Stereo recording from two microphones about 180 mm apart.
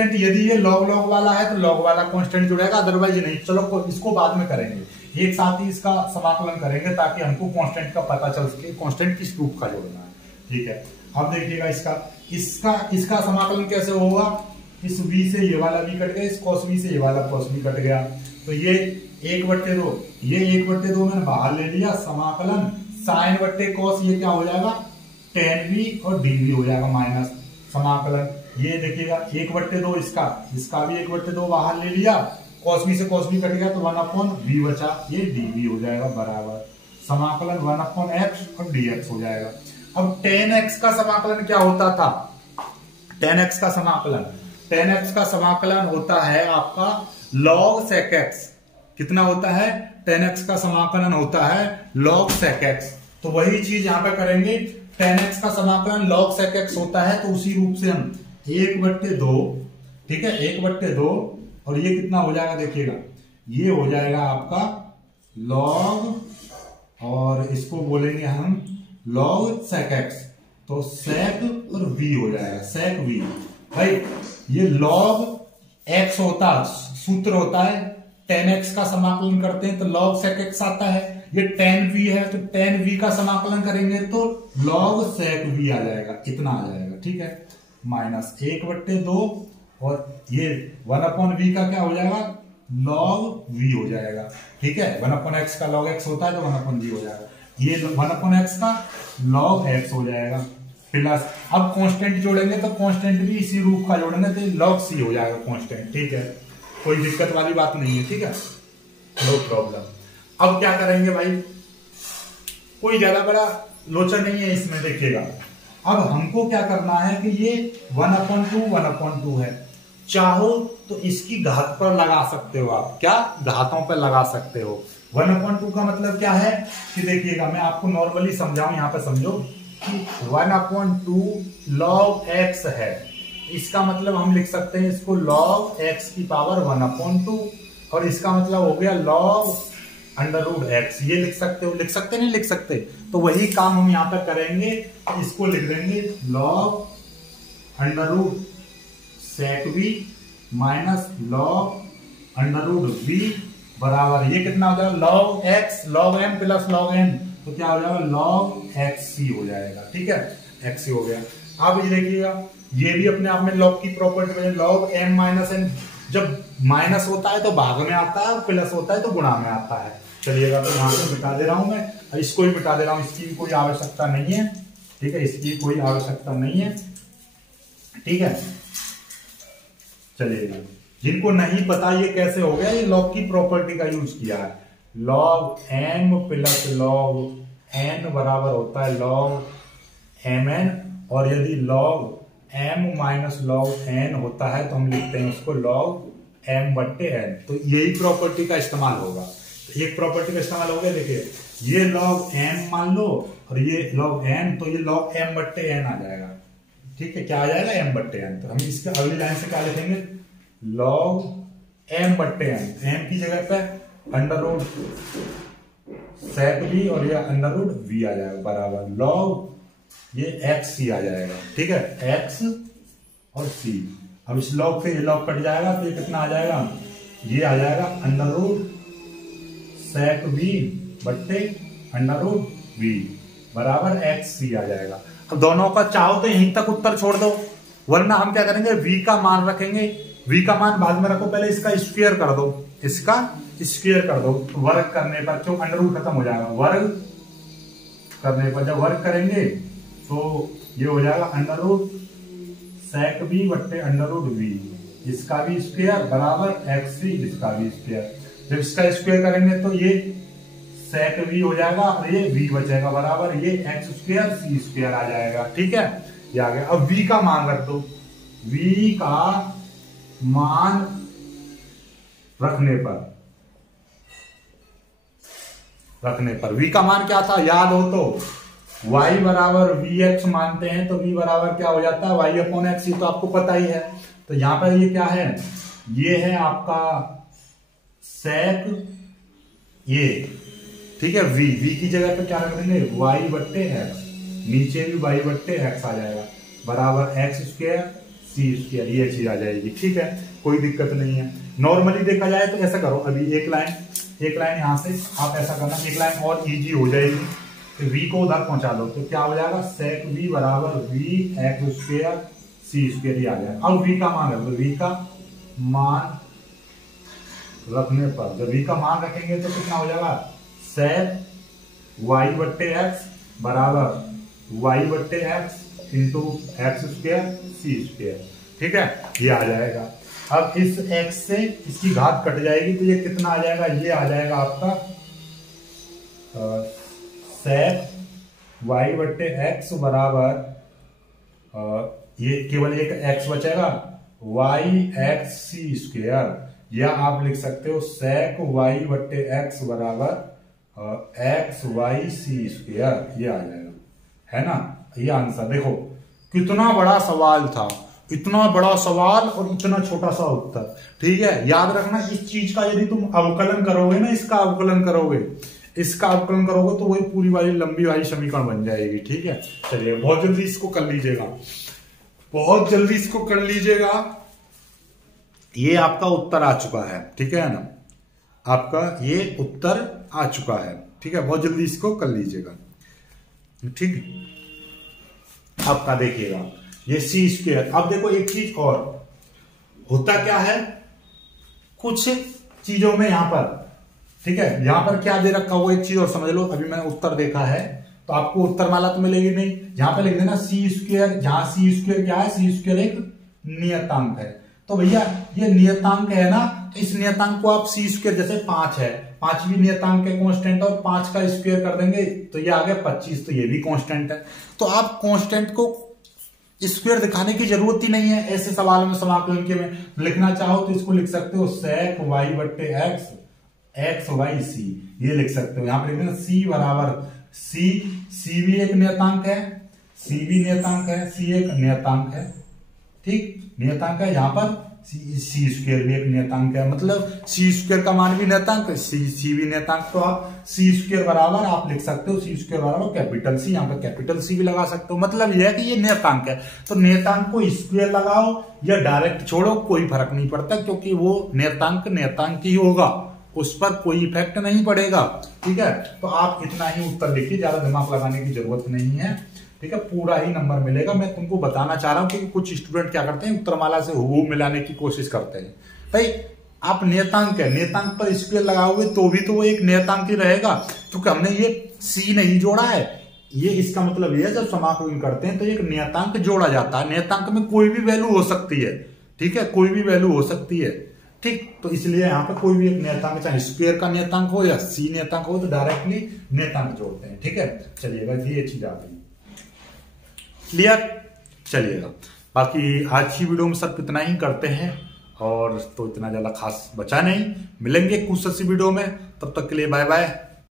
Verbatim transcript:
यदि ये log log वाला है तो लॉग वाला कांस्टेंट जुड़ेगा, अदरवाइज नहीं। चलो इसको बाद में करेंगे, एक साथ ही इसका समाकलन करेंगे ताकि हमको कांस्टेंट का पता चल सके कांस्टेंट किस रूप का जोड़ना है। ठीक है, अब देखिएगा इसका इसका इसका समाकलन कैसे होगा। इस v से ये वाला v कट गया, इस cos v से ये वाला cos v कट गया, तो ये एक बट्टे दो, ये एक बट्टे दो मैंने बाहर ले लिया, समाकलन साइन बट्टे cos, ये क्या हो जाएगा tan v और dv हो जाएगा माइनस समाकलन। ये देखिएगा एक बट्टे दो इसका इसका भी एक बट्टे दो बाहर ले लिया, cos v से cos v कट गया तो वन अपॉन v बचा, ये dv हो जाएगा बराबर समाकलन वन अपॉन x और dx हो जाएगा। अब tan x का समाकलन क्या होता था, tan x का समाकलन tan x का समाकलन होता है आपका log sec x। कितना होता है, tan x का समाकलन होता है log sec x। तो वही चीज यहां पे करेंगे, tan x का समाकलन log sec x होता है, तो उसी रूप से हम एक बट्टे दो, ठीक है एक बट्टे दो, और ये कितना हो जाएगा देखिएगा, ये हो जाएगा आपका log, और इसको बोलेंगे हम log sec x, तो sec और v हो जाएगा sec v। भाई ये log x होता सूत्र होता है, tan x का समाकलन करते हैं तो log sec x आता है, ये tan v है तो tan v का समाकलन करेंगे तो log sec v आ जाएगा, इतना आ जाएगा। ठीक है, माइनस एक बट्टे दो, और ये वन अपॉन v का क्या हो जाएगा log v हो जाएगा। ठीक है, वन अपॉन x का log x होता है तो वन अपॉन v हो जाएगा, ये वन अपॉन x का log x हो जाएगा प्लस, अब कांस्टेंट जोड़ेंगे तो कांस्टेंट भी इसी रूप का जोड़ेंगे तो log c हो जाएगा कांस्टेंट। ठीक है, कोई दिक्कत वाली बात नहीं है। ठीक है, नो प्रॉब्लम। अब क्या करेंगे भाई, कोई ज्यादा बड़ा लोचा नहीं है इसमें, देखिएगा अब हमको क्या करना है कि ये one upon two one upon two है, चाहो तो इसकी घात पर लगा सकते हो आप, क्या घातों पर लगा सकते हो। वन अपॉन टू का मतलब क्या है कि देखिएगा मैं आपको नॉर्मली समझाऊं, यहाँ पे समझो कि one upon two log x है, इसका मतलब हम लिख सकते हैं इसको log x की पावर वन अपॉन टू, और इसका मतलब हो गया log अंडर रूट एक्स, ये लिख सकते हो, लिख सकते नहीं लिख सकते, तो वही काम हम यहाँ पे करेंगे, इसको लिख देंगे log under root sec v minus log under root v बराबर, ये कितना हो जाएगा log x log m plus log n, तो क्या हो जाएगा log xc हो जाएगा। ठीक है, xc हो गया। अब ये देखिएगा ये भी अपने आप में log की प्रॉपर्टी में log m माइनस n, जब माइनस होता है तो भाग में आता है और प्लस होता है तो गुणा में आता है। चलिएगा, तो यहाँ पे मिटा दे रहा हूं मैं, इसको ही मिटा दे रहा हूं, इसकी भी कोई आवश्यकता नहीं है। ठीक है, इसकी कोई आवश्यकता नहीं है। ठीक है, चलिएगा, जिनको नहीं पता ये कैसे हो गया, ये log की प्रॉपर्टी का यूज किया है, log m plus log n बराबर होता है log mn, और यदि log m minus log n होता है तो हम लिखते हैं उसको log m बट्टे n, तो यही प्रॉपर्टी का इस्तेमाल होगा। एक प्रॉपर्टी का इस्तेमाल हो गया, देखिए ये log m मान लो और ये log n, तो ये log m बट्टे n आ जाएगा। ठीक है, क्या आ जाएगा m बट्टे n, तो हम इसके अगली लाइन से क्या लिखेंगे log m बट्टे n, m की जगह पे अंडर रूट sec v और ये अंडर रूट v आ जाएगा बराबर log ये xc आ जाएगा। ठीक है, x और c, अब इस log से ये log कट जाएगा तो ये कितना आ जाएगा, ये आ जाएगा अंडर रूट sec v बट्टे अंडर रूट v बराबर xc आ जाएगा। अब दोनों का चाहो तो यहीं तक उत्तर छोड़ दो, वरना हम क्या करेंगे v का मान रखेंगे, v का मान बाद में रखो, पहले इसका स्क्वायर कर दो, इसका स्क्वायर कर दो, वर्ग करने पर क्यों अंडर रूट खत्म हो जाएगा, वर्ग करने पर जब वर्ग करेंगे तो ये हो जाएगा अंडर रूट sec v बट्टे अंडर रूट v, इसका भी स्क्वायर बराबर xc, इसका भी स्क्वायर, जब इसका स्क्वायर करेंगे तो ये सेक v हो जाएगा और ये v बचेगा बराबर ये एक्स स्क्वायर सी स्क्वायर आ जाएगा। ठीक है, ये आ गया। अब v का मान रख दो, v का मान रखने पर रखने पर v का मान क्या था याद हो तो y बराबर वी एक्स मानते हैं तो v बराबर क्या हो जाता है y अपॉन एक्स, ये तो आपको पता ही है। तो यहां पर ये क्या है, ये है आपका सेक ये, ठीक है, v v की जगह पे क्या रख देंगे y बट्टे एक्स, नीचे भी y बट्टे एक्स आ जाएगा बराबर एक्स स्क्वायर सी स्क्वायर, ये चीज आ जाएगी। ठीक है, कोई दिक्कत नहीं है। नॉर्मली देखा जाए तो ऐसा करो, अभी एक लाइन एक लाइन यहां से आप ऐसा करना, एक लाइन और इजी हो जाएगी। तो v को उधर पहुंचा लो तो क्या हो जाएगा सेक v बराबर v एक्स स्क्वायर सी स्क्वायर, ये आ जाएगा। अब v का मान रख दो, v का मान रखने पर जब v का मान रखेंगे तो कितना हो जाएगा सेक y बट्टे एक्स बराबर y बट्टे एक्स इंटू एक्स स्क्वायर सी स्क्वायर। ठीक है, ये आ जाएगा। अब इस x से इसकी घात कट जाएगी तो ये कितना आ जाएगा, ये आ जाएगा आपका सेक y बट्टे एक्स बराबर ये केवल एक x बचेगा y एक्स सी स्क्वायर, या आप लिख सकते हो सेक y बट्टे एक्स बराबर एक्स वाई सी स्क्वायर, ये आ जाएगा, है ना। ये आंसर देखो कितना बड़ा सवाल था, इतना बड़ा सवाल और इतना छोटा सा उत्तर। ठीक है, याद रखना इस चीज का यदि तुम अवकलन करोगे ना, इसका अवकलन करोगे इसका अवकलन करोगे तो वही पूरी वाली लंबी वाली समीकरण बन जाएगी। ठीक है, चलिए बहुत जल्दी इसको कर लीजिएगा, बहुत जल्दी इसको कर लीजिएगा। ये आपका उत्तर आ चुका है, ठीक है ना, आपका ये उत्तर आ चुका है। ठीक है, बहुत जल्दी इसको कर लीजिएगा। ठीक, आपका देखिएगा ये सी स्क्वायर। अब देखो एक चीज और होता क्या है कुछ चीजों में यहां पर, ठीक है, यहां पर क्या दे रखा वो एक चीज और समझ लो। अभी मैंने उत्तर देखा है तो आपको उत्तर माला तो मिलेगी नहीं, यहां पे लिख देना सी स्क्वायर, जहां सी स्क्वायर क्या है, सी स्क्वायर एक नियतांक है। तो भैया ये नियतांक है ना, तो इस नियतांक को आप सी स्क्वायर, जैसे पांच है, पांच भी नियतांक है कांस्टेंट, और पांच का स्क्वायर कर देंगे तो ये आ गया पच्चीस, तो ये भी कांस्टेंट है। तो आप कांस्टेंट को स्क्वायर दिखाने की जरूरत ही नहीं है ऐसे सवाल में, समाकलन के में लिखना चाहो तो इसको लिख सकते हो सेक वाई बट्टे एक्स एक्स वाई सी, ये लिख सकते हो। यहां पर लिख देना सी बराबर सी, सी भी एक नियतांक है, सी भी नियतांक है, सी एक नियतांक है, ठीक, नियतांक है। यहां पर सी सी स्क्वायर भी एक नियतांक है, मतलब सी स्क्वायर का मान भी नियतांक है, सी सी भी नियतांक। तो आप सी स्क्वायर बराबर आप लिख सकते हो सी स्क्वायर बराबर कैपिटल सी, यहाँ पर कैपिटल सी भी लगा सकते हो। मतलब यह है कि ये नियतांक है, तो नियतांक को स्क्वायर लगाओ या डायरेक्ट छोड़ो कोई फर्क नहीं पड़ता, क्योंकि वो नियतांक नियतांक ही होगा, उस पर कोई इफेक्ट नहीं पड़ेगा। ठीक है, तो आप इतना ही उत्तर लिखिए, ज्यादा दिमाग लगाने की जरूरत नहीं है। ठीक है, पूरा ही नंबर मिलेगा। मैं तुमको बताना चाह रहा हूं कि कुछ स्टूडेंट क्या करते हैं, उत्तरमाला से हूबहू मिलाने की कोशिश करते हैं। भाई आप नियतांक है, नियतांक पर स्क्वायर लगाओगे तो भी तो वो एक नियतांक ही रहेगा, क्योंकि हमने ये सी नहीं जोड़ा है। ये इसका मतलब ये है जब समाकलन करते हैं तो एक नियतांक जोड़ा जाता है। नियतांक में कोई भी वैल्यू हो सकती है, ठीक है, कोई भी वैल्यू हो सकती है, ठीक। तो इसलिए यहाँ पे कोई भी एक नियतांक, चाहे स्क्वायर का नियतांक हो या सी नियतांक हो, तो डायरेक्टली नियतांक जोड़ते हैं। ठीक है, चलिएगा, ये चीज आ गई, क्लियर। चलिएगा, बाकी आज की वीडियो में सब इतना ही करते हैं, और तो इतना ज्यादा खास बचा नहीं। मिलेंगे कुछ सी वीडियो में, तब तक के लिए बाय बाय।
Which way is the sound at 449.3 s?
10° left (ahead or behind).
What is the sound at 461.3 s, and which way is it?
A man's voice, 10° left (ahead or behind).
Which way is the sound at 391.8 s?
25° left (ahead or behind).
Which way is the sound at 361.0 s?
25° left (ahead or behind).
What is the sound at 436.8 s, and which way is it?
A man's voice, 20° left (ahead or behind).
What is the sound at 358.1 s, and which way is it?
Speech, 10° left (ahead or behind).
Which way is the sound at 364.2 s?
10° left (ahead or behind).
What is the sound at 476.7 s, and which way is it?
A man's voice, centre (ahead or behind).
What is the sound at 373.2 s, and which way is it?
Speech, 40° left (ahead or behind).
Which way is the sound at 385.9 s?
15° left (ahead or behind).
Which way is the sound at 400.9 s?
Centre (ahead or behind).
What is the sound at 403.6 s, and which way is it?
A man's voice, centre (ahead or behind).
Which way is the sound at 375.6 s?
Centre (ahead or behind).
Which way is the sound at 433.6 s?
10° left (ahead or behind).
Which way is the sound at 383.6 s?
5° left (ahead or behind).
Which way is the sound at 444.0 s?
15° left (ahead or behind).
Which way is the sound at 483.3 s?
25° left (ahead or behind).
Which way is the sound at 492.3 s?
5° left (ahead or behind).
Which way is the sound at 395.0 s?
15° left (ahead or behind).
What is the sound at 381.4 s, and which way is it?
A man's voice, 10° left (ahead or behind).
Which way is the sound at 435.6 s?
10° left (ahead or behind).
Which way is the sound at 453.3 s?
10° left (ahead or behind).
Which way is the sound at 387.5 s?
30° left (ahead or behind).